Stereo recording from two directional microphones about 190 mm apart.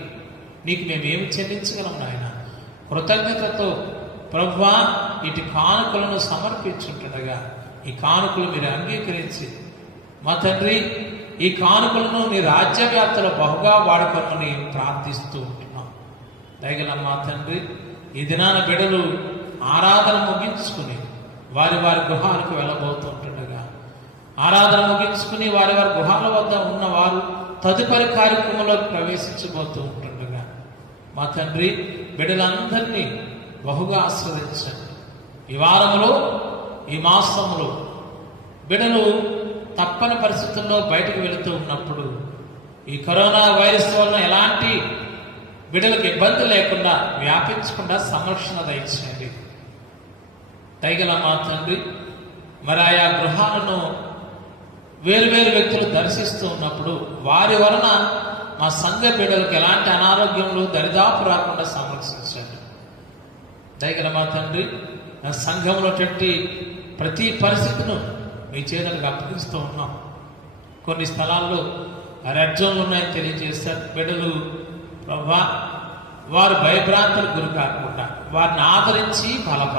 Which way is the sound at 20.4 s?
45° right (ahead or behind).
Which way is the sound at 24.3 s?
40° right (ahead or behind).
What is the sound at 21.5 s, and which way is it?
A man's voice, 40° right (ahead or behind).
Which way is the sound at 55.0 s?
45° right (ahead or behind).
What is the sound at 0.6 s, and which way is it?
A man's voice, 45° right (ahead or behind).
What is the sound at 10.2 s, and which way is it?
A man's voice, 40° right (ahead or behind).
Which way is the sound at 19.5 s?
45° right (ahead or behind).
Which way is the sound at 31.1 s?
45° right (ahead or behind).